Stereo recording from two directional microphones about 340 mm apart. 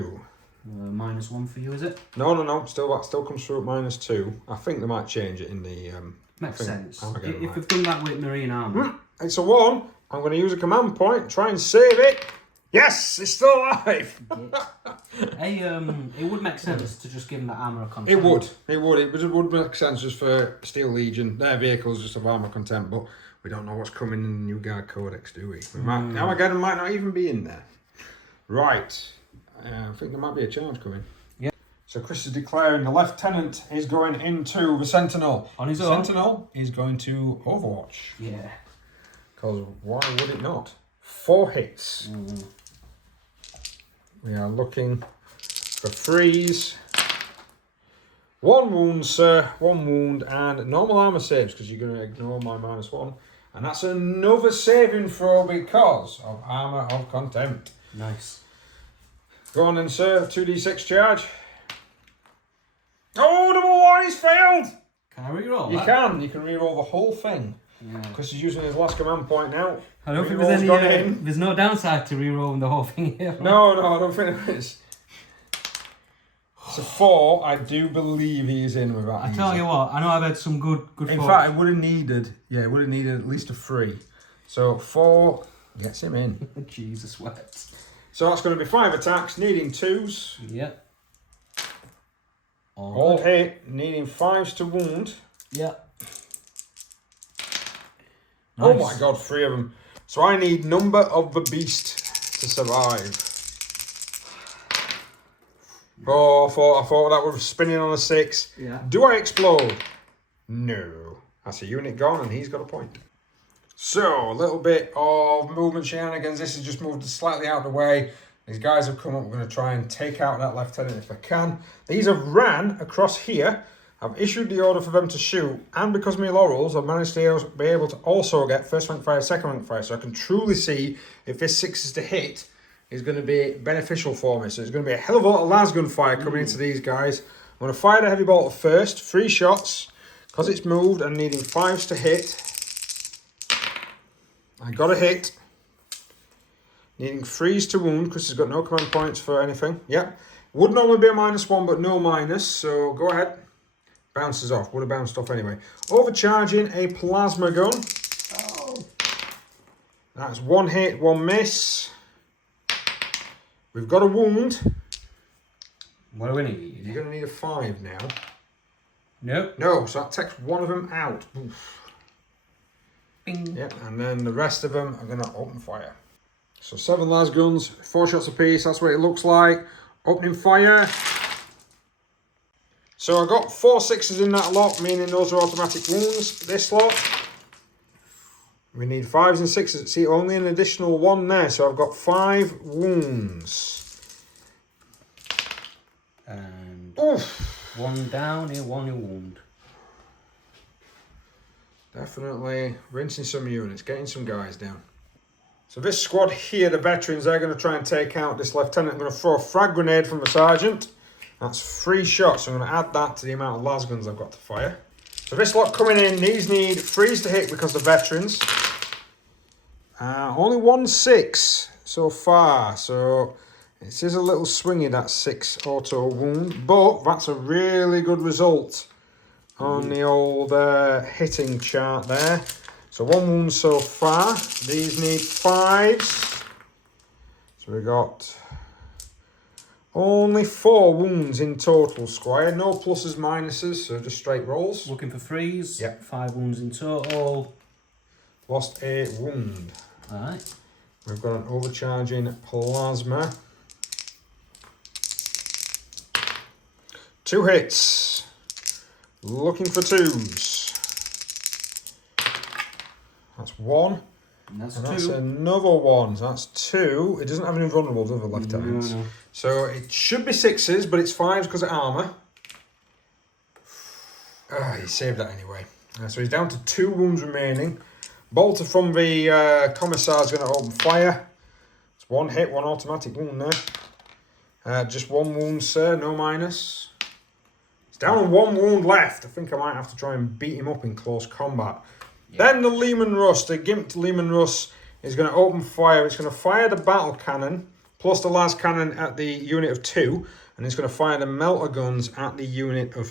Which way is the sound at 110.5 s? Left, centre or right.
Centre.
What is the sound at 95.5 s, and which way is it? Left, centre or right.
Speech, centre.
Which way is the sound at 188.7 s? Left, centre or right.
Centre.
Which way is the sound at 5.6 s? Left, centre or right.
Left.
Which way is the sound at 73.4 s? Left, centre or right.
Centre.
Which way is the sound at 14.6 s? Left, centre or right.
Centre.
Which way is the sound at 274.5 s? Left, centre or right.
Centre.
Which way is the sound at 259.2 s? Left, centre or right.
Centre.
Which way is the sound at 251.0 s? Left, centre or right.
Centre.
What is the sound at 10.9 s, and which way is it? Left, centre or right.
Speech, centre.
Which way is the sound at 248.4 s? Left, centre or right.
Centre.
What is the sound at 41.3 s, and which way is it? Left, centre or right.
Speech, centre.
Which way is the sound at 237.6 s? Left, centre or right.
Centre.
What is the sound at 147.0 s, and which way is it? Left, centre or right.
Speech, centre.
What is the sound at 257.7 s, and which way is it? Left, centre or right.
Clicking, centre.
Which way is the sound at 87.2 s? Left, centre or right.
Centre.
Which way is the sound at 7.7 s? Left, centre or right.
Centre.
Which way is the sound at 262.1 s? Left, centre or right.
Centre.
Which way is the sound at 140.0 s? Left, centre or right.
Centre.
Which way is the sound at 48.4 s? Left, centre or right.
Centre.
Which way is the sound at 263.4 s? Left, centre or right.
Centre.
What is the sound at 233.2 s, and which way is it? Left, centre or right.
Speech, centre.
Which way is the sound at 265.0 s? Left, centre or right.
Centre.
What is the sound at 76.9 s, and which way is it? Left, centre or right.
Speech, centre.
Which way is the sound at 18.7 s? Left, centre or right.
Centre.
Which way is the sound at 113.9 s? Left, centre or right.
Centre.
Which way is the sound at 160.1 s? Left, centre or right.
Centre.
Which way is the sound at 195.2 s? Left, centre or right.
Centre.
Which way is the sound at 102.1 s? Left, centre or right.
Left.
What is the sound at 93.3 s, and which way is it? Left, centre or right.
Speech, centre.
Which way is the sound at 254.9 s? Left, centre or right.
Centre.